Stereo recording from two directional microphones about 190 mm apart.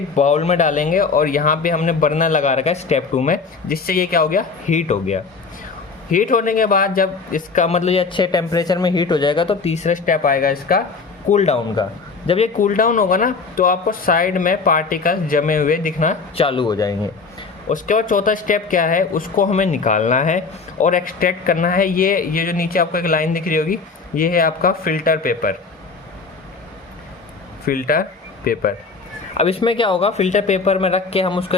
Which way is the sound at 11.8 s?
25° left (ahead or behind).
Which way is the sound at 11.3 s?
40° left (ahead or behind).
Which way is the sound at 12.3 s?
40° left (ahead or behind).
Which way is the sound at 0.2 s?
35° left (ahead or behind).